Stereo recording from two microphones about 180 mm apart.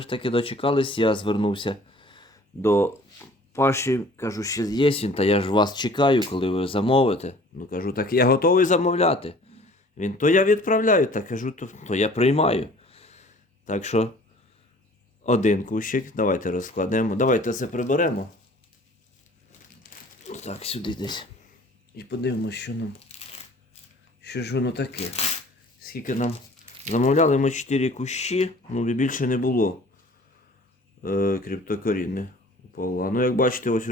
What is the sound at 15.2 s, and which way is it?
Speech, 40° left (ahead or behind).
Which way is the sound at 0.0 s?
30° left (ahead or behind).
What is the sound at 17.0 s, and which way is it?
Speech, 45° left (ahead or behind).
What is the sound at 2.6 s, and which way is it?
Speech, 15° left (ahead or behind).